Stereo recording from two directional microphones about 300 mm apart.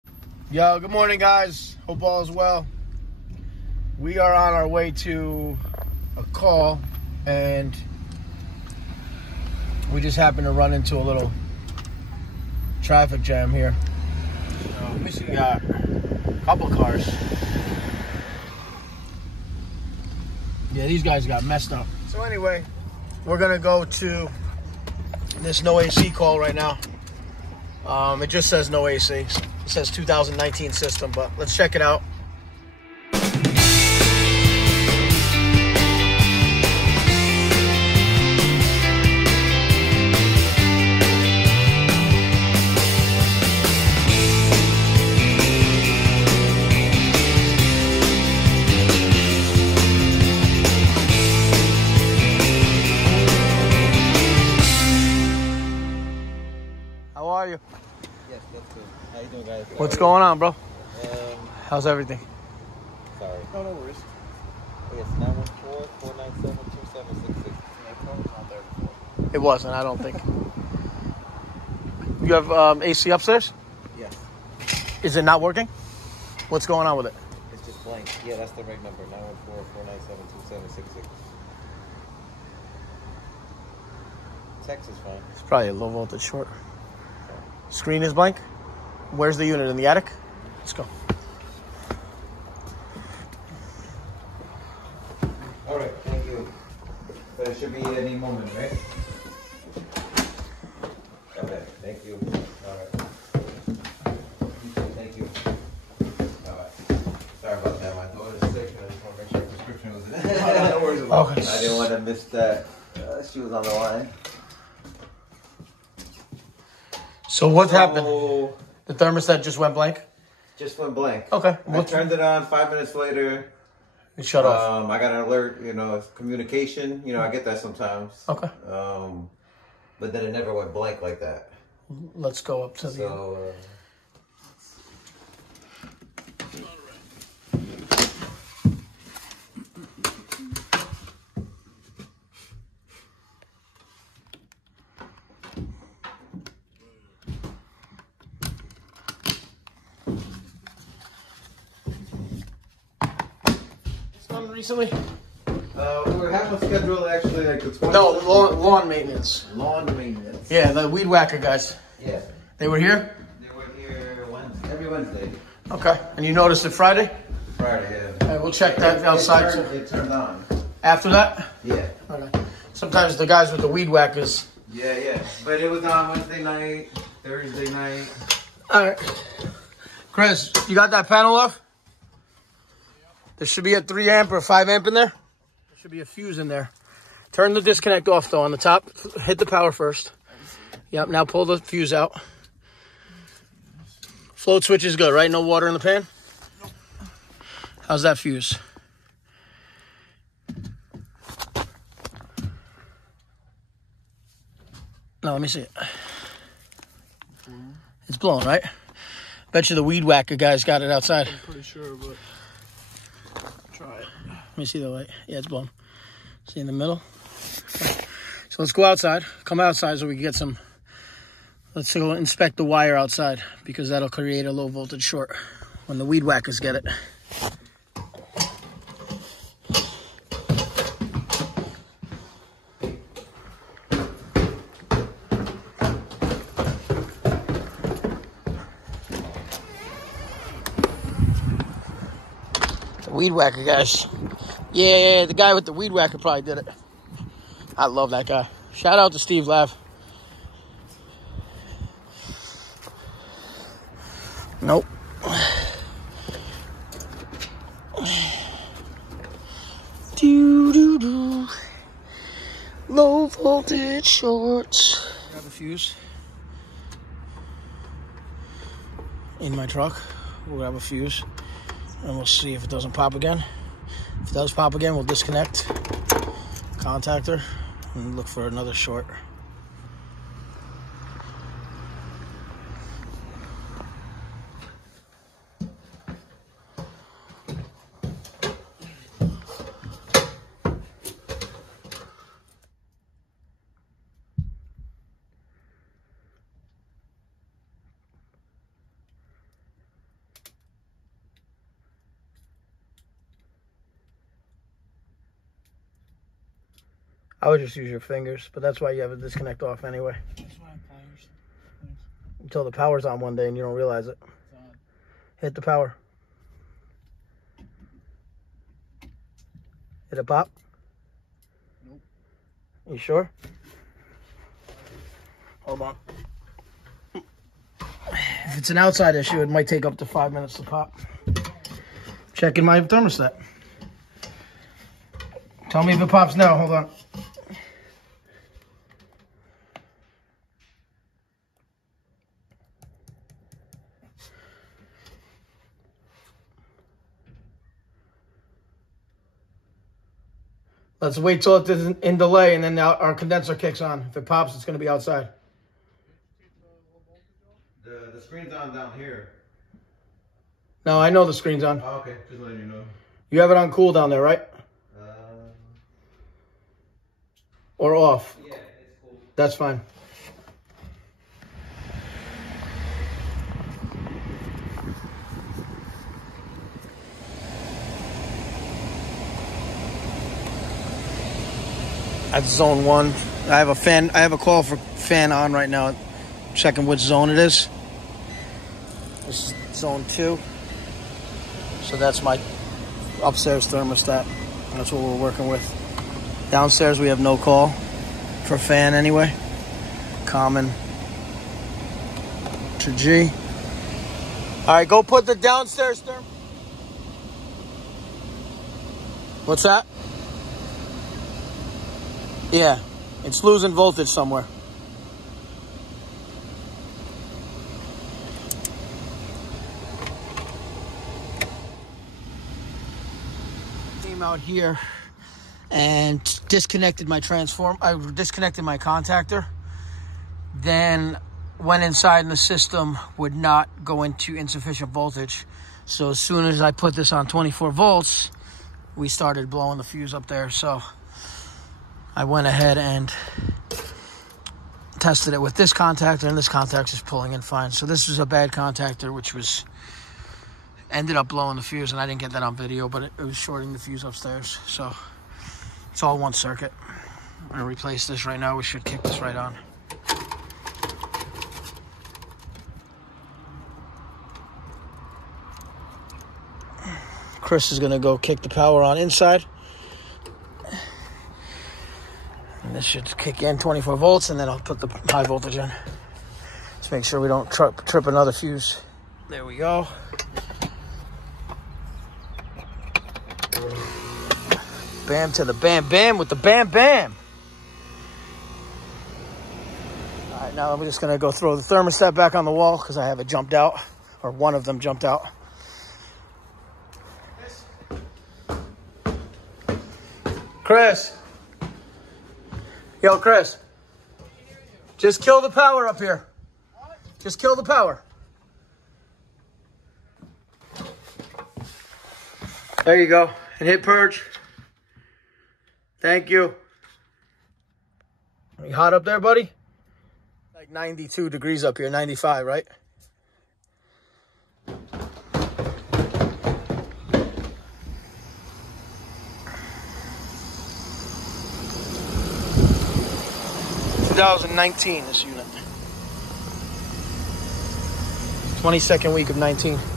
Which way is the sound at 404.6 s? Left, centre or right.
Centre.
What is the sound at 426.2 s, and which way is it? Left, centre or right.
Speech, centre.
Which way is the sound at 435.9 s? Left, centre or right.
Centre.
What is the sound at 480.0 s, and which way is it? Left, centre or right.
Dishes, right.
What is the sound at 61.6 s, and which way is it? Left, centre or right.
Speech, centre.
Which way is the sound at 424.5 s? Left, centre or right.
Centre.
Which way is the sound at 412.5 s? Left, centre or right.
Centre.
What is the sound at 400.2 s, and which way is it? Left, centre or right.
Speech, centre.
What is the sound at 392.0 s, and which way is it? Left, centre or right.
Speech, centre.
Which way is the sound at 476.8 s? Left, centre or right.
Centre.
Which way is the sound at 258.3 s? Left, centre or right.
Right.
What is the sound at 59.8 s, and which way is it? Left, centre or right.
Speech, centre.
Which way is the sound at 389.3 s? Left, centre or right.
Centre.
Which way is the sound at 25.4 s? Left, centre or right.
Centre.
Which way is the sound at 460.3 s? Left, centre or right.
Centre.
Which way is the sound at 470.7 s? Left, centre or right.
Centre.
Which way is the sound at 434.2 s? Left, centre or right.
Centre.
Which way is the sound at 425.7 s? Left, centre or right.
Right.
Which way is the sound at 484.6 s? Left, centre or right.
Centre.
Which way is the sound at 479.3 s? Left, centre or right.
Centre.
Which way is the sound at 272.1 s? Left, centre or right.
Centre.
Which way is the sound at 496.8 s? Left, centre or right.
Centre.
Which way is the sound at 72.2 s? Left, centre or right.
Centre.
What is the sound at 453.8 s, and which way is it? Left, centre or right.
Speech, centre.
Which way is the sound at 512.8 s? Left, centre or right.
Centre.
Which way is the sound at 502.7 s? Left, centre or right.
Centre.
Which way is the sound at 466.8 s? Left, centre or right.
Centre.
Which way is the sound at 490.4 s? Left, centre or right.
Centre.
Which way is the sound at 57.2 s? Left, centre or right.
Centre.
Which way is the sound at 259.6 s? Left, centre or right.
Centre.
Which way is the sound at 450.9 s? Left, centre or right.
Centre.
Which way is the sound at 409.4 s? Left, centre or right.
Centre.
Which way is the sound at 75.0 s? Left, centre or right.
Centre.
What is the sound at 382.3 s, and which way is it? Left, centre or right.
Speech, centre.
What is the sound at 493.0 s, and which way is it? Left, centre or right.
Speech, centre.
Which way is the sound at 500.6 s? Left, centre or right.
Centre.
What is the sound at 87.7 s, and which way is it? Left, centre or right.
Speech, centre.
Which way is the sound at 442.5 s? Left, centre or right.
Centre.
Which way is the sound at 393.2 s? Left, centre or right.
Centre.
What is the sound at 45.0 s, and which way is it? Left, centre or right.
Music, centre.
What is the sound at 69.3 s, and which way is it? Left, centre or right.
Speech, centre.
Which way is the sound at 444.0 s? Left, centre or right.
Centre.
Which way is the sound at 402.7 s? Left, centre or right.
Centre.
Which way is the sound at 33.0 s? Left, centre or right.
Centre.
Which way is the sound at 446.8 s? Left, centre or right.
Centre.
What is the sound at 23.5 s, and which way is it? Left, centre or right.
Speech, centre.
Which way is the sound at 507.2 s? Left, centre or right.
Centre.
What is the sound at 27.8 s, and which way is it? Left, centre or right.
Speech, centre.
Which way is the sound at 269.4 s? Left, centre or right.
Centre.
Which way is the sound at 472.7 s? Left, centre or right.
Centre.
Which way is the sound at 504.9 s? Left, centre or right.
Centre.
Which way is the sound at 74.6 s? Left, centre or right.
Right.